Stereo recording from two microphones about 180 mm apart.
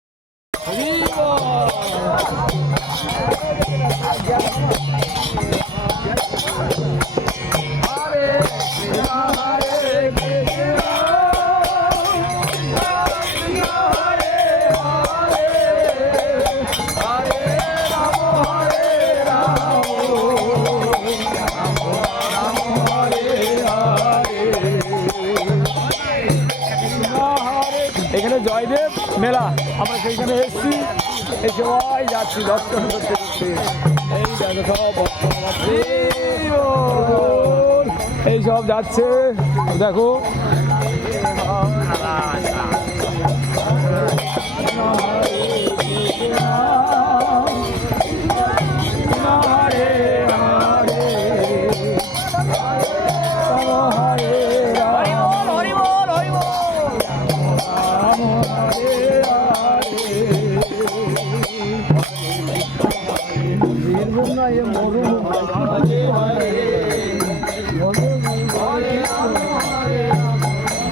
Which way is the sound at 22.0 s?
Centre (ahead or behind).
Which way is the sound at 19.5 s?
Centre (ahead or behind).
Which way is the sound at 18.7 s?
Centre (ahead or behind).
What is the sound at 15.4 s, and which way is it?
Music, 10° right (ahead or behind).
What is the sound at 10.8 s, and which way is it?
Cowbell, 10° right (ahead or behind).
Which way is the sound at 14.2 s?
15° right (ahead or behind).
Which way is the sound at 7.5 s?
15° right (ahead or behind).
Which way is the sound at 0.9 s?
35° right (ahead or behind).